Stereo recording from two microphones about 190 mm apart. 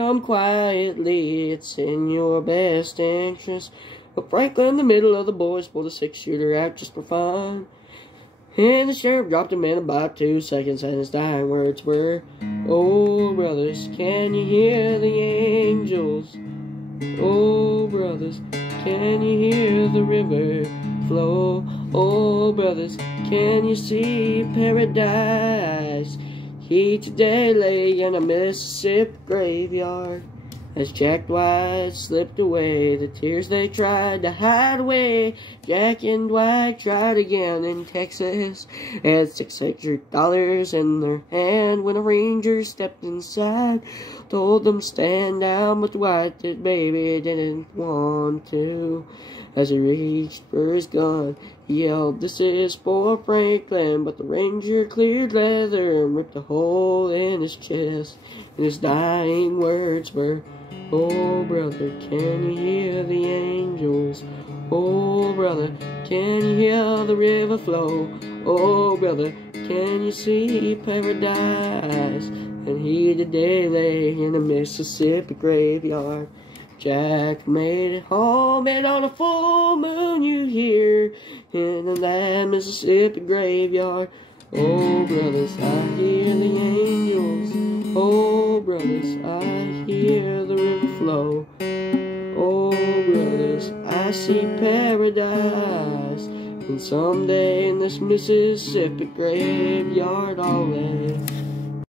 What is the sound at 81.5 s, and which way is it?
Music, 20° left (ahead or behind).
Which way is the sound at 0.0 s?
25° left (ahead or behind).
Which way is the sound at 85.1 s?
25° left (ahead or behind).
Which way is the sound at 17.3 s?
25° left (ahead or behind).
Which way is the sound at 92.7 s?
55° left (ahead or behind).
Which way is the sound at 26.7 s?
25° left (ahead or behind).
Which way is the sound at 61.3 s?
25° left (ahead or behind).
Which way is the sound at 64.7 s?
25° left (ahead or behind).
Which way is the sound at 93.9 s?
25° left (ahead or behind).